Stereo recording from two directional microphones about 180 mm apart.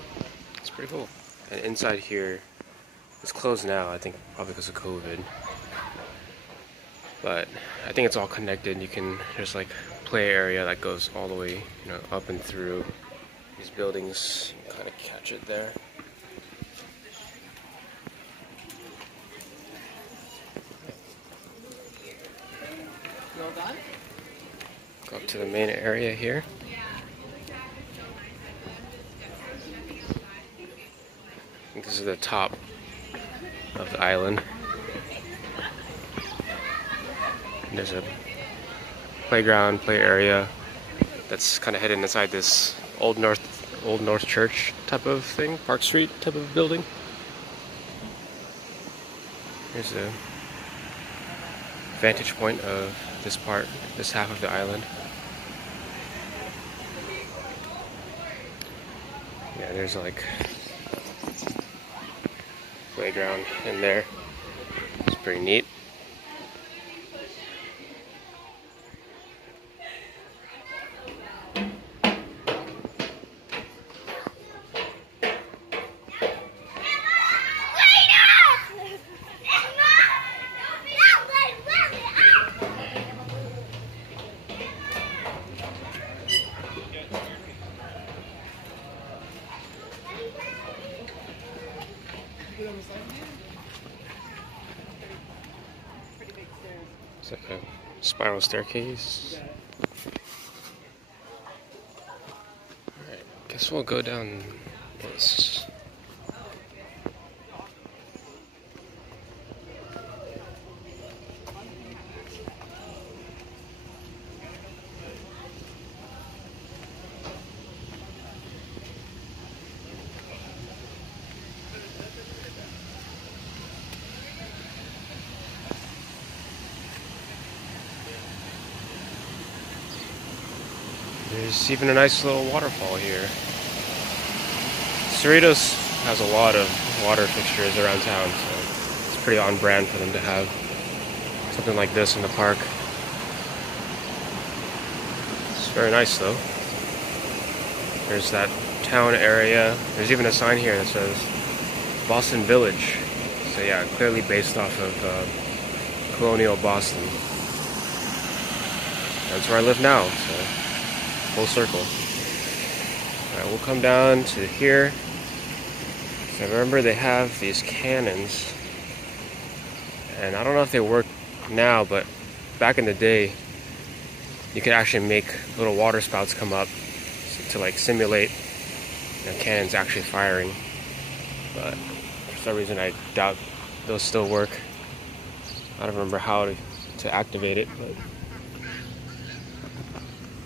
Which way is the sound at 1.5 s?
15° right (ahead or behind).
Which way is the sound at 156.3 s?
5° left (ahead or behind).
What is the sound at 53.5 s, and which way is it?
Speech, 5° right (ahead or behind).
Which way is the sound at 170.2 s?
10° left (ahead or behind).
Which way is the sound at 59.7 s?
15° left (ahead or behind).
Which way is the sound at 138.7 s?
25° right (ahead or behind).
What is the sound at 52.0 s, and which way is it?
Speech, 10° left (ahead or behind).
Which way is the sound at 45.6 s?
30° left (ahead or behind).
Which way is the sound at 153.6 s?
5° left (ahead or behind).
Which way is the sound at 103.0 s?
20° left (ahead or behind).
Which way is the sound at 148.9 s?
Centre (ahead or behind).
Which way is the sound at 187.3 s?
35° left (ahead or behind).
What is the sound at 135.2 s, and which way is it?
Speech, 5° right (ahead or behind).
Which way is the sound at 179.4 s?
5° left (ahead or behind).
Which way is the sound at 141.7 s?
Centre (ahead or behind).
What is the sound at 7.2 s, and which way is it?
Speech, 5° left (ahead or behind).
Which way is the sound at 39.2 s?
15° left (ahead or behind).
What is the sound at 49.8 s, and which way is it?
Speech, 10° left (ahead or behind).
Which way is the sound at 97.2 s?
15° left (ahead or behind).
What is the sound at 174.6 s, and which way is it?
Speech, 5° left (ahead or behind).